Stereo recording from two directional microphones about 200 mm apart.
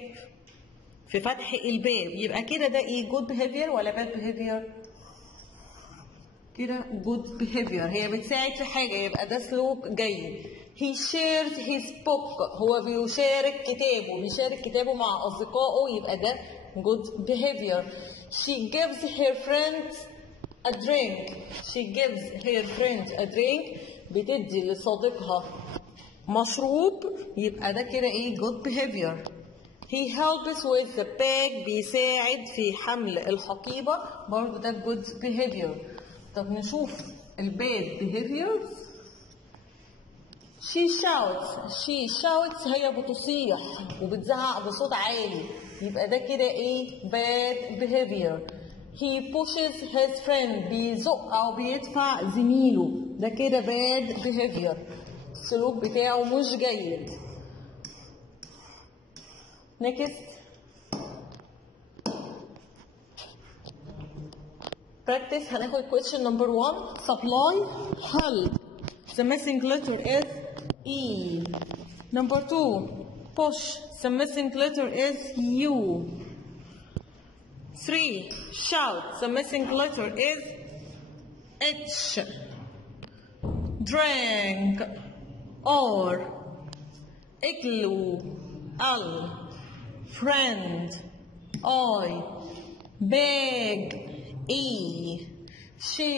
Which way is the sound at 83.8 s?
Centre (ahead or behind).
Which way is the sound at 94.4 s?
Centre (ahead or behind).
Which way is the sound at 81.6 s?
Centre (ahead or behind).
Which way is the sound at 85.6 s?
5° right (ahead or behind).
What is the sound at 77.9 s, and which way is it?
A woman's voice, 10° left (ahead or behind).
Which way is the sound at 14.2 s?
15° left (ahead or behind).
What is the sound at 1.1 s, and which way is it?
A man's voice, 10° left (ahead or behind).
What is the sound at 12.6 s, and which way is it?
A man's voice, 20° left (ahead or behind).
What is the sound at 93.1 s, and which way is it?
Speech, centre (ahead or behind).